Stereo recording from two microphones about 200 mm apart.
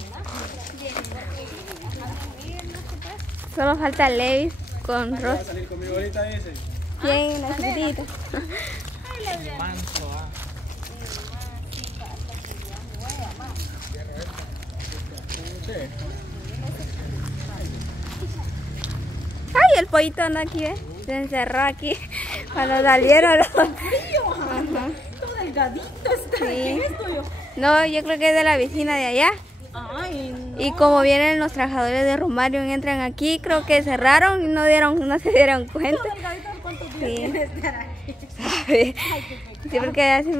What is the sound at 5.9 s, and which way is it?
Speech, 60° left (ahead or behind).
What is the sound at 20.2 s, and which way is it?
A woman's voice, 10° left (ahead or behind).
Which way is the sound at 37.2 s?
40° left (ahead or behind).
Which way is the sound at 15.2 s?
45° right (ahead or behind).